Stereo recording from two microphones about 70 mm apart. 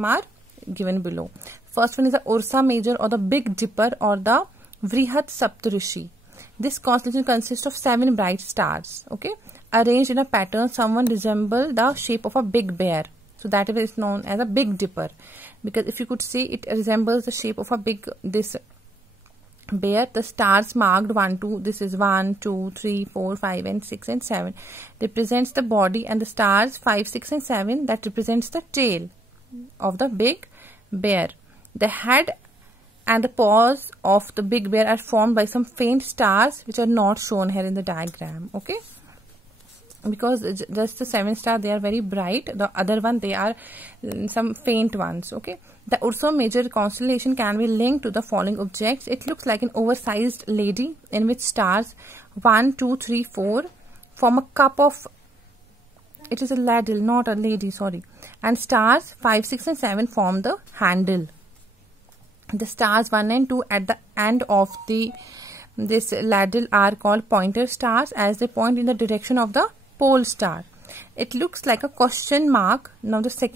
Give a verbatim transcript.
are given below. First one is the Ursa Major or the Big Dipper or the Vrihat Saptarishi. This constellation consists of seven bright stars, okay, arranged in a pattern somewhat resemble the shape of a big bear. So that is known as a Big Dipper, because if you could see, it resembles the shape of a big this bear. The stars marked one, two, this is one, two, three, four, five, and six and seven represents the body, and the stars five, six, and seven that represents the tail of the big bear. The head and the paws of the big bear are formed by some faint stars which are not shown here in the diagram, okay, because just the seven star, they are very bright, the other one they are some faint ones, okay. The Ursa Major constellation can be linked to the following objects. It looks like an oversized lady in which stars one, two, three, four form a cup of, it is a ladle, not a lady, sorry, and stars five, six, and seven form the handle. The stars one and two at the end of the this ladle are called pointer stars, as they point in the direction of the pole star. It looks like a question mark. Now the second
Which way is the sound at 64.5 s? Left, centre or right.
Right.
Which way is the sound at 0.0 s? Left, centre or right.
Right.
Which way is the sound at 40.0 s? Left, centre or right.
Right.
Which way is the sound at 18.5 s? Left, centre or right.
Right.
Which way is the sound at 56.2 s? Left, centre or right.
Right.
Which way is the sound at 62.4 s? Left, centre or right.
Right.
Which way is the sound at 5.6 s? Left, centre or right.
Right.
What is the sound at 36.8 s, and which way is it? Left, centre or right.
A woman's voice, right.